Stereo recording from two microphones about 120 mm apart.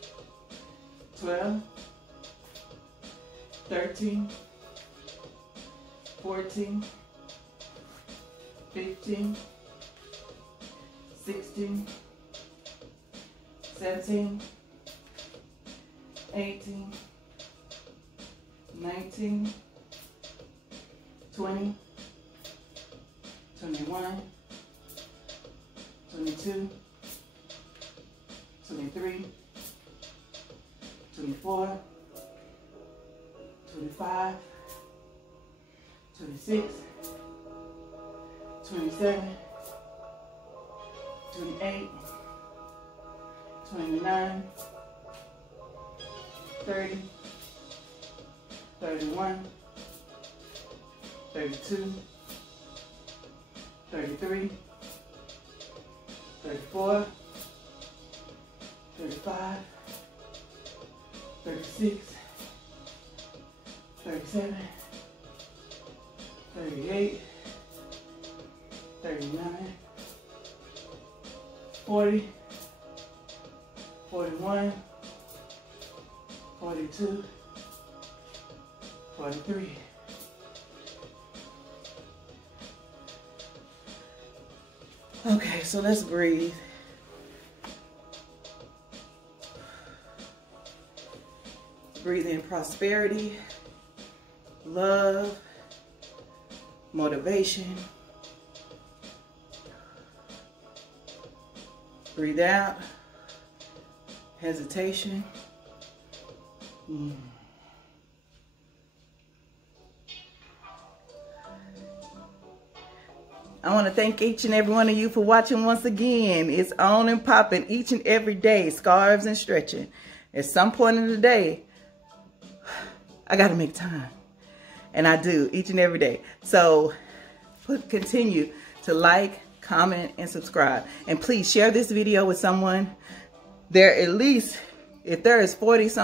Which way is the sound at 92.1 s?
15° right (ahead or behind).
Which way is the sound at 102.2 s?
20° right (ahead or behind).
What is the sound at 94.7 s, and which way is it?
Speech, 20° right (ahead or behind).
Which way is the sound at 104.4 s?
20° right (ahead or behind).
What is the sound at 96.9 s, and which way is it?
Speech, 15° right (ahead or behind).